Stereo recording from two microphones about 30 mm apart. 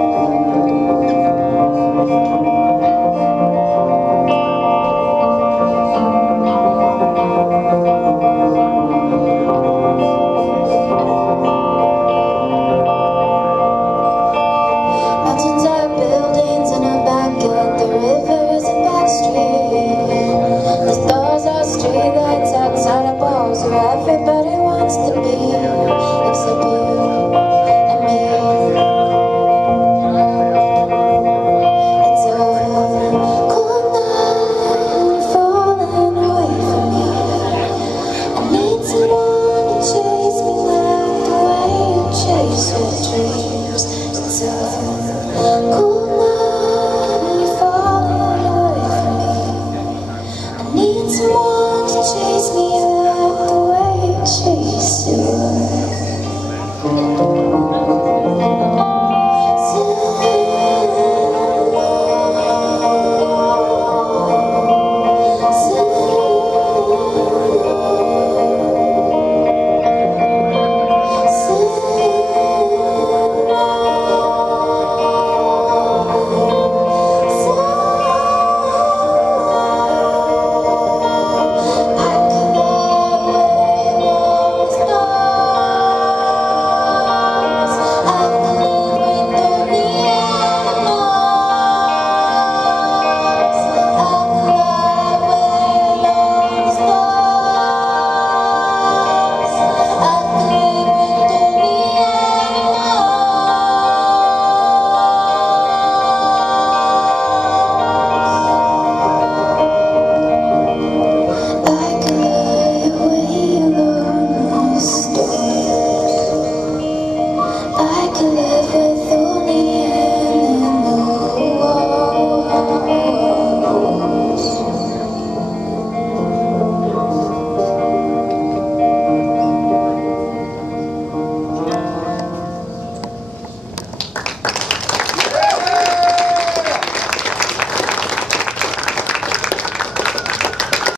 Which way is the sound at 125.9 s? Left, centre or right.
Centre.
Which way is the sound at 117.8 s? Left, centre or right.
Left.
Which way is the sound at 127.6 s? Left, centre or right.
Centre.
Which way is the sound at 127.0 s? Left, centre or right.
Left.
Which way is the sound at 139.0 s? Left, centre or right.
Left.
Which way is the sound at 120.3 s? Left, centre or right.
Left.